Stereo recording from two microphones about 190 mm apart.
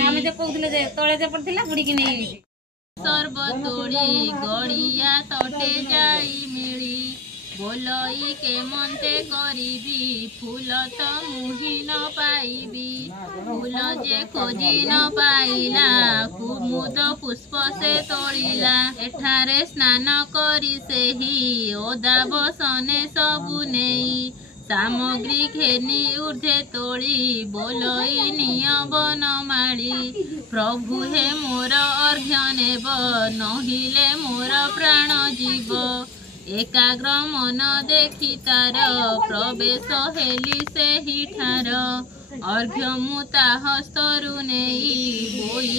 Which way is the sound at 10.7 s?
15° right (ahead or behind).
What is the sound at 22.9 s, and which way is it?
Music, 10° right (ahead or behind).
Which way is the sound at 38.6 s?
5° right (ahead or behind).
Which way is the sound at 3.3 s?
5° right (ahead or behind).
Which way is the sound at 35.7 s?
5° right (ahead or behind).